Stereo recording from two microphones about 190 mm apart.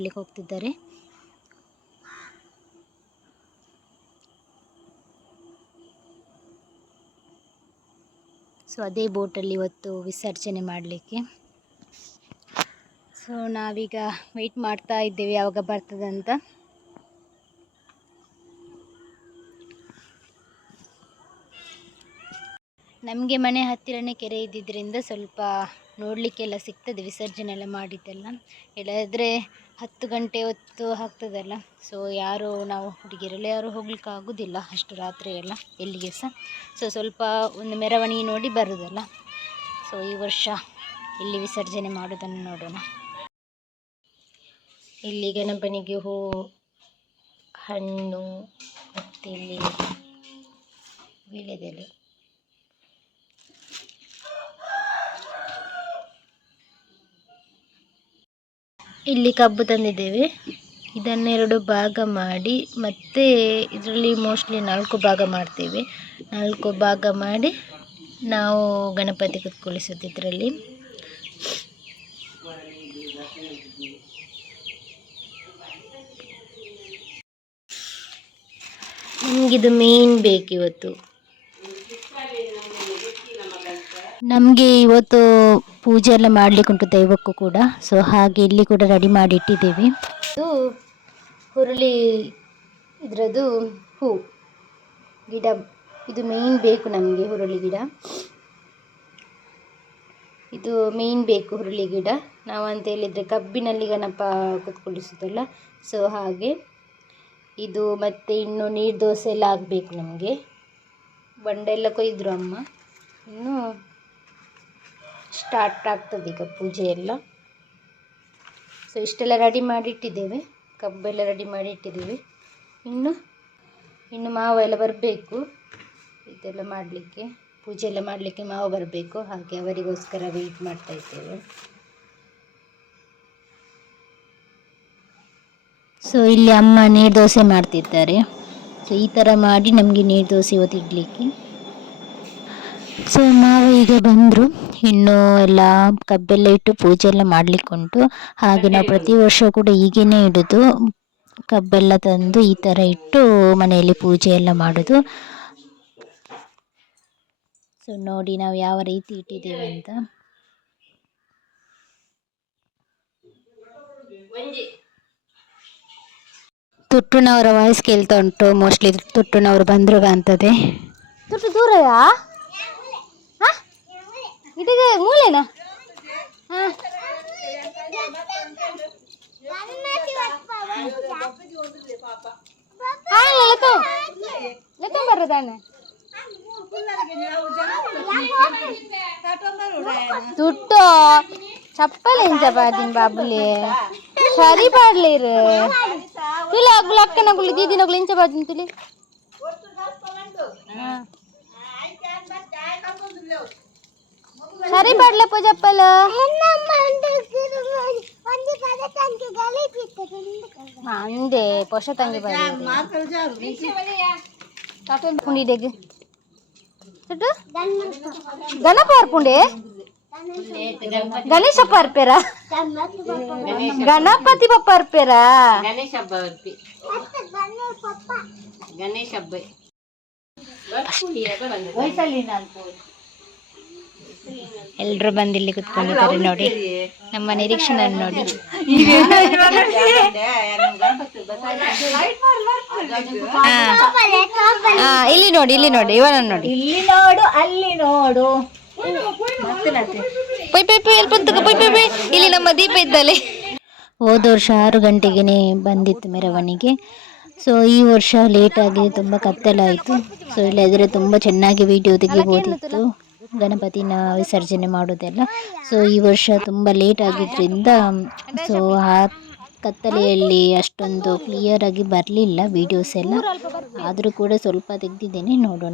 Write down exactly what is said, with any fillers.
ಇಲ್ಲಿ ಹೋಗ್ತಿದ್ದಾರೆ. ಸೊ ಅದೇ ಬೋಟಲ್ಲಿ ಇವತ್ತು ವಿಸರ್ಜನೆ ಮಾಡಲಿಕ್ಕೆ. ಸೊ ನಾವೀಗ ವೆಯ್ಟ್ ಮಾಡ್ತಾ ಇದ್ದೇವೆ ಯಾವಾಗ ಬರ್ತದಂತ. ನಮಗೆ ಮನೆ ಹತ್ತಿರನೇ ಕೆರೆ ಇದ್ದಿದ್ದರಿಂದ ಸ್ವಲ್ಪ ನೋಡಲಿಕ್ಕೆಲ್ಲ ಸಿಗ್ತದೆ ವಿಸರ್ಜನೆ ಎಲ್ಲ ಮಾಡಿದ್ದೆಲ್ಲ. ಇಲ್ಲದ್ರೆ ಹತ್ತು ಗಂಟೆ ಹೊತ್ತು ಆಗ್ತದಲ್ಲ, ಸೊ ಯಾರು ನಾವು ಹುಡುಗಿರೆಲ್ಲ ಯಾರು ಹೋಗ್ಲಿಕ್ಕೆ ಆಗೋದಿಲ್ಲ ಅಷ್ಟು ರಾತ್ರಿ ಎಲ್ಲ ಎಲ್ಲಿಗೆ ಸಹ. ಸೊ ಸ್ವಲ್ಪ ಒಂದು ಮೆರವಣಿಗೆ ನೋಡಿ ಬರೋದಲ್ಲ. ಸೊ ಈ ವರ್ಷ ಇಲ್ಲಿ ವಿಸರ್ಜನೆ ಮಾಡೋದನ್ನು ನೋಡೋಣ. ಇಲ್ಲಿ ಗಣಪನಿಗೆ ಹೂ, ಹಣ್ಣು ಮತ್ತು ಇಲ್ಲಿ ವೀಳ್ಯದೆಲೆ. ಇಲ್ಲಿ ಕಬ್ಬು ತಂದಿದ್ದೇವೆ. ಇದನ್ನೆರಡು ಭಾಗ ಮಾಡಿ ಮತ್ತು ಇದರಲ್ಲಿ ಮೋಸ್ಟ್ಲಿ ನಾಲ್ಕು ಭಾಗ ಮಾಡ್ತೇವೆ. ನಾಲ್ಕು ಭಾಗ ಮಾಡಿ ನಾವು ಗಣಪತಿ ಕೂತ್ಕೊಳ್ಳಿಸೋದು ಇದರಲ್ಲಿ. ನಮಗಿದು ಮೇನ್ ಬೇಕಿವತ್ತು. ನಮಗೆ ಇವತ್ತು ಪೂಜೆ ಎಲ್ಲ ಮಾಡಲಿಕ್ಕೆ ಉಂಟು ದೈವಕ್ಕೂ ಕೂಡ. ಸೊ ಹಾಗೆ ಇಲ್ಲಿ ಕೂಡ ರೆಡಿ ಮಾಡಿ ಇಟ್ಟಿದ್ದೇವೆ. ಇದು ಹುರುಳಿ ಇದರದ್ದು ಹೂ ಗಿಡ, ಇದು ಮೇಯ್ನ್ ಬೇಕು ನಮಗೆ ಹುರುಳಿ ಗಿಡ. ಇದು ಮೇಯ್ನ್ ಬೇಕು ಹುರುಳಿ ಗಿಡ. ನಾವಂತ ಹೇಳಿದರೆ ಕಬ್ಬಿನಲ್ಲಿ ಗಣಪ ಕೂತ್ಕೊಳ್ಳಿಸೋದಲ್ಲ, ಸೊ ಹಾಗೆ ಇದು. ಮತ್ತು ಇನ್ನು ನೀರು ದೋಸೆ ಎಲ್ಲ ಆಗಬೇಕು ನಮಗೆ. ಬಂಡೆ ಎಲ್ಲ ಕೊಯ್ದರು ಅಮ್ಮ. ಇನ್ನು ಸ್ಟಾರ್ಟ್ ಆಗ್ತದೆ ಈಗ ಪೂಜೆ ಎಲ್ಲ. ಸೊ ಇಷ್ಟೆಲ್ಲ ರೆಡಿ ಮಾಡಿ ಇಟ್ಟಿದ್ದೇವೆ, ಕಬ್ಬೆಲ್ಲ ರೆಡಿ ಮಾಡಿ ಇಟ್ಟಿದ್ದೇವೆ. ಇನ್ನು ಇನ್ನು ಮಾವು ಎಲ್ಲ ಬರಬೇಕು ಇದೆಲ್ಲ ಮಾಡಲಿಕ್ಕೆ, ಪೂಜೆ ಎಲ್ಲ ಮಾಡಲಿಕ್ಕೆ ಮಾವು ಬರಬೇಕು. ಹಾಗೆ ಅವರಿಗೋಸ್ಕರ ವೆಯ್ಟ್ ಮಾಡ್ತಾ ಇದ್ದೇವೆ. ಸೊ ಇಲ್ಲಿ ಅಮ್ಮ ನೀರು ದೋಸೆ ಮಾಡ್ತಿದ್ದಾರೆ. ಸೊ ಈ ಥರ ಮಾಡಿ ನಮಗೆ ನೀರು ದೋಸೆ ಇವತ್ತು ಇಡಲಿಕ್ಕೆ. ಸೊ ನಾವು ಈಗ ಬಂದರು. ಇನ್ನು ಎಲ್ಲ ಕಬ್ಬೆಲ್ಲ ಇಟ್ಟು ಪೂಜೆ ಎಲ್ಲ ಮಾಡಲಿಕ್ಕುಂಟು. ಹಾಗೆ ನಾವು ಪ್ರತಿ ವರ್ಷ ಕೂಡ ಹೀಗೇ ಇಡೋದು, ಕಬ್ಬೆಲ್ಲ ತಂದು ಈ ಥರ ಇಟ್ಟು ಮನೆಯಲ್ಲಿ ಪೂಜೆ ಎಲ್ಲ ಮಾಡೋದು. ಸೊ ನೋಡಿ ನಾವು ಯಾವ ರೀತಿ ಇಟ್ಟಿದ್ದೇವೆ ಅಂತ. ತುಟ್ಟುನವರ ವಾಯ್ಸ್ ಕೇಳ್ತಾ ಉಂಟು. ಮೋಸ್ಟ್ಲಿ ತುಟ್ಟುನವರು ಬಂದರು ಕಾಣ್ತದೆ. ತುಟ್ಟು ದೂರಯಾ ಇದಕ್ಕೆ ಮೂಲೆನಾ? ಹಾಂ ಲೆಕ್ಕ ಬರೋದಾನೆ ತುಟ್ಟು ಚಪ್ಪಲಿ ಇಂಚ ಬಾದಿನ ಬಾಬುಲಿ ಸರಿ ಪಾಡ್ಲಿರು ತುಲಿ ಅಗ್ಲು ಅಕ್ಕನ ಗುಳಿ ದೀದಿನಗ್ಲು ಇಂಚ ಬಾದಿನ ತುಲಿ. ಹಾಂ ಸರಿ ಪಾಡ್ಲಪ್ಪ ಚಪ್ಪಲ. ಅಂದೆ ಪೊಷ ತಂಗಿ ಪುಂಡಿಡೆಗ್ ಗಣಪ ಪುಂಡೆ ಗಣೇಶ ಪಾರ್ಪೇರಾ ಗಣಪತಿ ಬಪ್ಪ ಪಾರ್ಪೇರಾ ಗಣೇಶ ಗಣೇಶ ಹಬ್ಬ ಎಲ್ಲರೂ ಬಂದು ಇಲ್ಲಿ ಕುತ್ಕೊಂಡಿದ್ದಾರೆ ನೋಡಿ. ನಮ್ಮ ನಿರೀಕ್ಷಣೆ ನೋಡಿ. ಇಲ್ಲಿ ನೋಡಿ, ಇಲ್ಲಿ ನೋಡಿ, ಇವನನ್ನು ನೋಡಿ. ಇಲ್ಲಿ ನೋಡು, ಅಲ್ಲಿ ನೋಡು. ಪೊಯ್ ಪೊಯ್ ಪೊಯ್ ಎಲ್ಲಿ ಬಂತು ಪೊಯ್ ಪೊಯ್ ಪೊಯ್. ಇಲ್ಲಿ ನಮ್ಮ ದೀಪ ಇದ್ದಲೆ. ಹೋದ ವರ್ಷ ಆರು ಗಂಟೆಗೆ ಬಂದಿತ್ತು ಮೆರವಣಿಗೆ. ಸೊ ಈ ವರ್ಷ ಲೇಟಾಗಿ ತುಂಬ ಕತ್ತಲಾಯಿತು. ಸೊ ಇಲ್ಲದ್ರೆ ತುಂಬ ಚೆನ್ನಾಗಿ ವಿಡಿಯೋ ತೆಗಿಬೋದಿತ್ತು ಗಣಪತಿನ ವಿಸರ್ಜನೆ ಮಾಡೋದೆಲ್ಲ. ಸೊ ಈ ವರ್ಷ ತುಂಬ ಲೇಟ್ ಆಗಿದ್ದರಿಂದ ಸೊ ಆ ಕತ್ತಲೆಯಲ್ಲಿ ಅಷ್ಟೊಂದು ಕ್ಲಿಯರ್ ಆಗಿ ಬರಲಿಲ್ಲ ವಿಡಿಯೋಸ್ ಎಲ್ಲ. ಆದರೂ ಕೂಡ ಸ್ವಲ್ಪ ತೆಗೆದಿದ್ದೇನೆ, ನೋಡೋಣ.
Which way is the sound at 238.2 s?
30° right (ahead or behind).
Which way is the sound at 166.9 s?
60° left (ahead or behind).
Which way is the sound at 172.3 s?
45° left (ahead or behind).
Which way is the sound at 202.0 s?
65° left (ahead or behind).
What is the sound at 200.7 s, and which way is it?
A woman's voice, 25° left (ahead or behind).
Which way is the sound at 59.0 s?
5° right (ahead or behind).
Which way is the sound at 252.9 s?
Centre (ahead or behind).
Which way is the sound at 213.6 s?
80° right.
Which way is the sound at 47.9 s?
10° left (ahead or behind).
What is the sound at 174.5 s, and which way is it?
Speech, 20° left (ahead or behind).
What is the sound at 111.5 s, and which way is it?
Speech, 10° right (ahead or behind).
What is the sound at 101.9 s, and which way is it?
Speech, 10° right (ahead or behind).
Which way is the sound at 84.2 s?
55° left (ahead or behind).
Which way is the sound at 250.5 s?
25° right (ahead or behind).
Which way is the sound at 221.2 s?
15° left (ahead or behind).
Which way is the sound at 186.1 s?
60° left (ahead or behind).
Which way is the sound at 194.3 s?
20° left (ahead or behind).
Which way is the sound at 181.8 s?
70° left (ahead or behind).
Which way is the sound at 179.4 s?
5° left (ahead or behind).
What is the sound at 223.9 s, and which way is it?
A woman's voice, 10° left (ahead or behind).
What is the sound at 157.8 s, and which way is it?
A woman's voice, 40° left (ahead or behind).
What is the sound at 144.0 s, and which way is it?
Speech, 65° left (ahead or behind).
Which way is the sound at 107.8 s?
Centre (ahead or behind).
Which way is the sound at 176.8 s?
45° left (ahead or behind).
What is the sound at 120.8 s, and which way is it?
A woman's voice, 20° right (ahead or behind).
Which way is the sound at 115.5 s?
10° right (ahead or behind).